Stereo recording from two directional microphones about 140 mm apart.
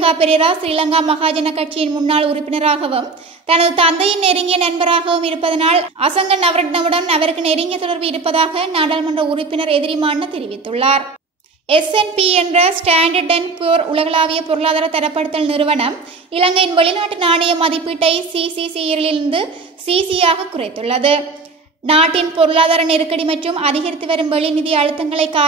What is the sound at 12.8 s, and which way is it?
A woman's voice, 45° right (ahead or behind).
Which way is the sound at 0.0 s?
40° right (ahead or behind).